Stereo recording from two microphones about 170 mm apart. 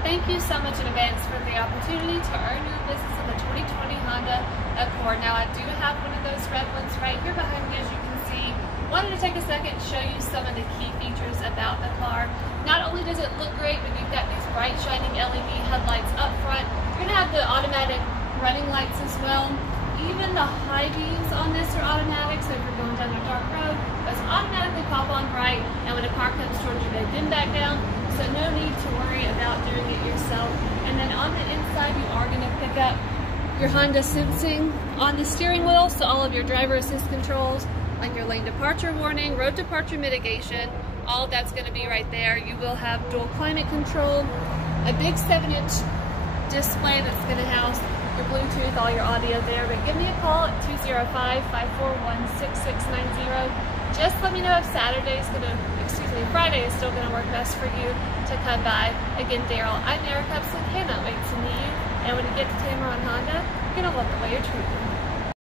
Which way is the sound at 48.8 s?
15° left (ahead or behind).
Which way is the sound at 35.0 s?
30° left (ahead or behind).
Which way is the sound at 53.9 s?
5° left (ahead or behind).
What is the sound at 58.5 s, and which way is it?
Speech, 5° left (ahead or behind).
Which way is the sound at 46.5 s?
75° left (ahead or behind).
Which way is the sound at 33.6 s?
70° left (ahead or behind).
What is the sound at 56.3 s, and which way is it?
Speech, 5° left (ahead or behind).